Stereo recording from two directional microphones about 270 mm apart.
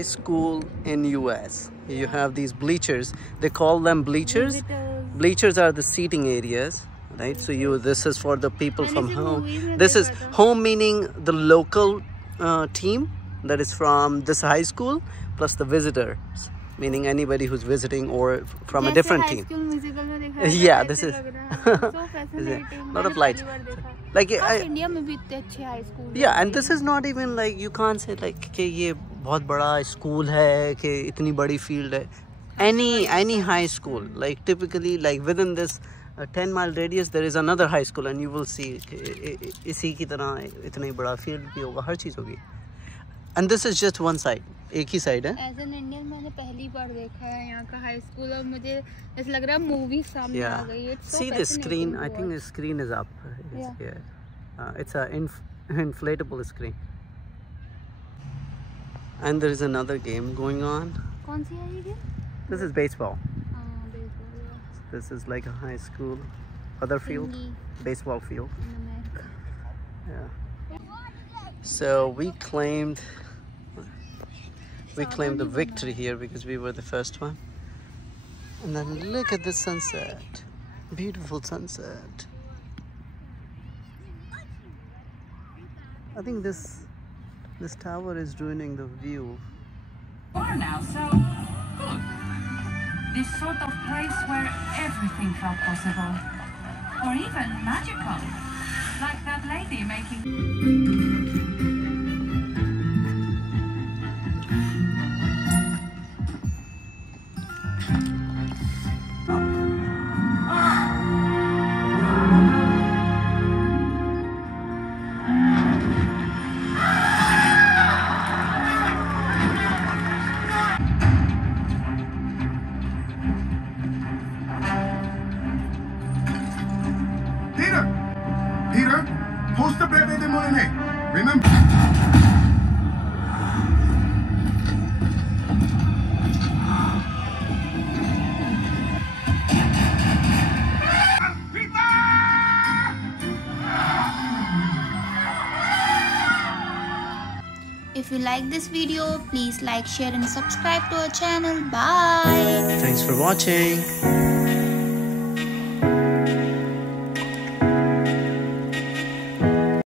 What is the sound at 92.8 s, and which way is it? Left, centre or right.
Speech, centre.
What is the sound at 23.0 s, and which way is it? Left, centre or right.
A woman's voice, centre.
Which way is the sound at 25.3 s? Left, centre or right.
Centre.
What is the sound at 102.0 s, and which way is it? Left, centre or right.
Music, centre.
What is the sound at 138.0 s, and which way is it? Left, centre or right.
Music, left.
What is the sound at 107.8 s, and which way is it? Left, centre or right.
Music, centre.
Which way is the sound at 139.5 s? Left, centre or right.
Left.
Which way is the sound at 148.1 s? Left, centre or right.
Centre.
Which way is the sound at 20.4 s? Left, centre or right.
Centre.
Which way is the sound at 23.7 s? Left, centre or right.
Centre.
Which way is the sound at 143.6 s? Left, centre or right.
Centre.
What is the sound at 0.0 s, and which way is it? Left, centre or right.
Speech, centre.